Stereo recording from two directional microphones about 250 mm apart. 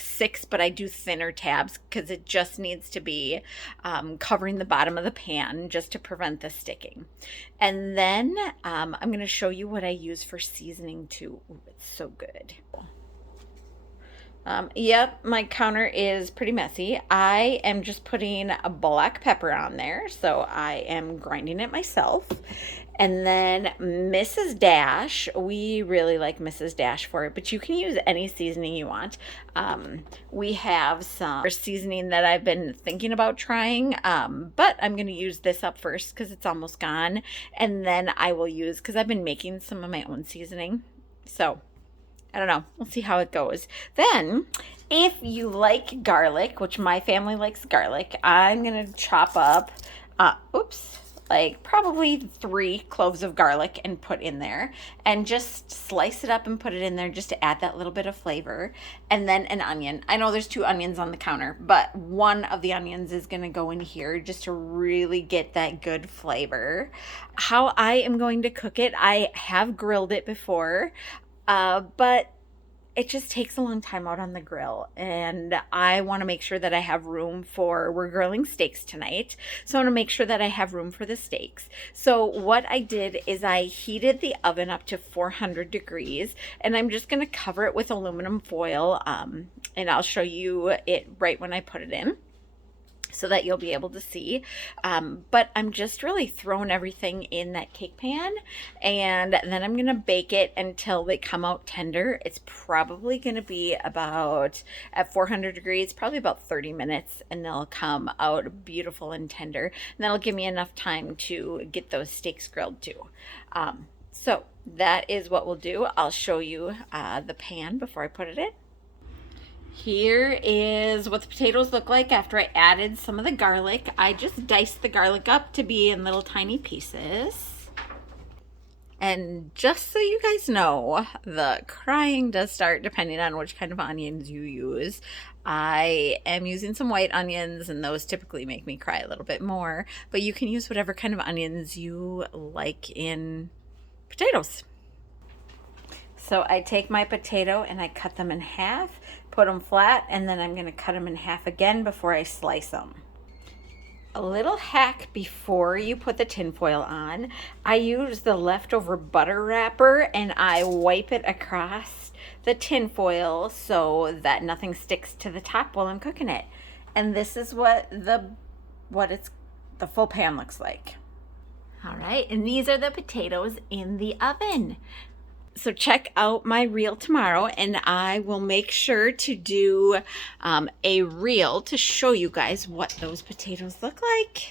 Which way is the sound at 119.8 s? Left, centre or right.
Centre.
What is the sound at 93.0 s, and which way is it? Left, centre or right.
Speech, centre.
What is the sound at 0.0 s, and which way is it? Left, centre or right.
Speech, centre.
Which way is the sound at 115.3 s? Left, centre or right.
Centre.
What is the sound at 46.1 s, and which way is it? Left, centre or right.
A woman's voice, centre.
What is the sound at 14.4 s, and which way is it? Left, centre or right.
Speech, centre.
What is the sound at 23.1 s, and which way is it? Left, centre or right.
A woman's voice, centre.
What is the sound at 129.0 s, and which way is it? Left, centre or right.
A woman's voice, centre.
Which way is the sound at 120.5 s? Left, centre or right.
Centre.